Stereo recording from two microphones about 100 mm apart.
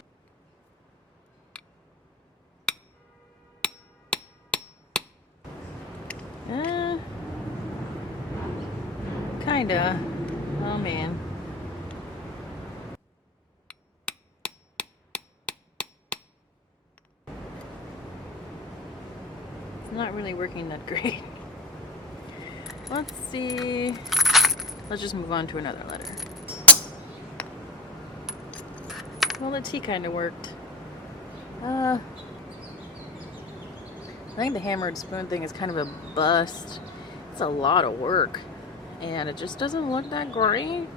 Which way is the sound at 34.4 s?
40° left (ahead or behind).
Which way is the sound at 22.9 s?
50° left (ahead or behind).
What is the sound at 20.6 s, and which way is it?
Speech, 50° left (ahead or behind).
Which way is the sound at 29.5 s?
50° left (ahead or behind).